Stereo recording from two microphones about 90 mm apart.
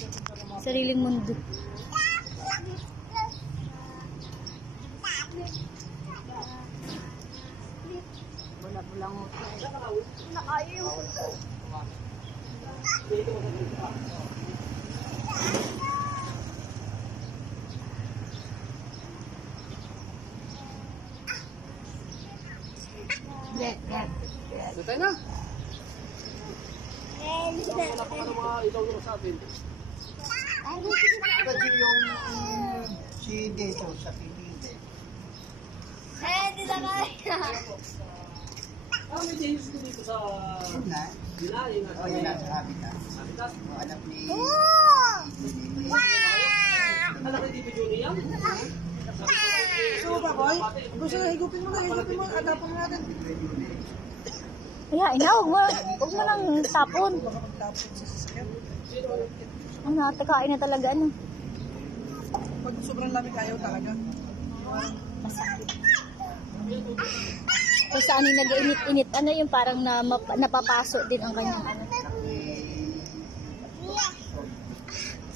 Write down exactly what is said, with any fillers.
sariling mundo. Wala-bulang mo. Nakayo. Dek, dek. Sutay na. Wala pa ka ng mga ilaw na sa atin. Kasi yung si dito sa pinili. Eh, di na kaya. Ah, may changes ko dito sa... Dila, yun na. O, yun na, sa habitat. Habitat? O, anak ni... Wow! Anak ni T V Junior? Gusto ba, boy? Gusto na, higupin mo na, higupin mo. Atapon mo natin. Kaya, ina, huwag mo, huwag mo nang tapon. Ang natakain na talaga, ano. Pag sobrang lamig ayaw talaga. Masakit. Kung saan yung nag-init-init, ano yung parang na, napapaso din ang kanyang ano.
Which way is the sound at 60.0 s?
35° left (ahead or behind).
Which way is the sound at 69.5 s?
40° left (ahead or behind).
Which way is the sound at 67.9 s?
45° left (ahead or behind).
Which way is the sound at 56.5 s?
25° left (ahead or behind).